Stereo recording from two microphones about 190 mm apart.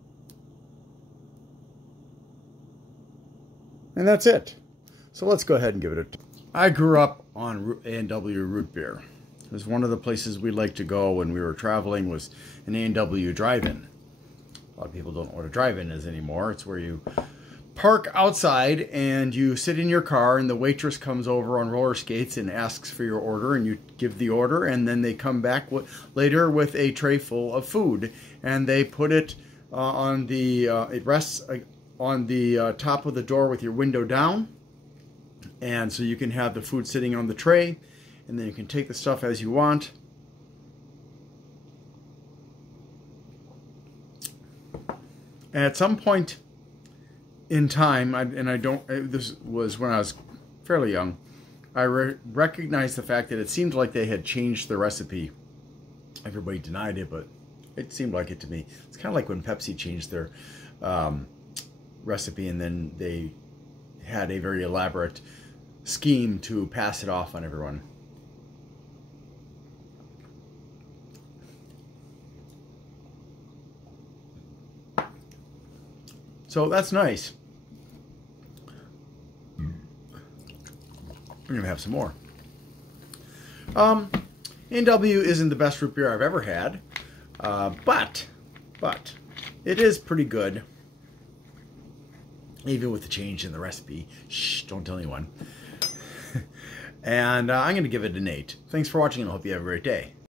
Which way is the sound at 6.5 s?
5° right (ahead or behind).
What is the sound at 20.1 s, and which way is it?
Speech, centre (ahead or behind).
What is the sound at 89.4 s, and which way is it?
Speech, 10° left (ahead or behind).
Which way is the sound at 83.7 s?
Centre (ahead or behind).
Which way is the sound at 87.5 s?
Centre (ahead or behind).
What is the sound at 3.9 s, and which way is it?
Speech, 20° right (ahead or behind).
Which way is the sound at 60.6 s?
Centre (ahead or behind).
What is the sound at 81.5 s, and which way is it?
Speech, centre (ahead or behind).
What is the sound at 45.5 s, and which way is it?
Speech, centre (ahead or behind).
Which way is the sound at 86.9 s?
10° left (ahead or behind).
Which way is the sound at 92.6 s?
Centre (ahead or behind).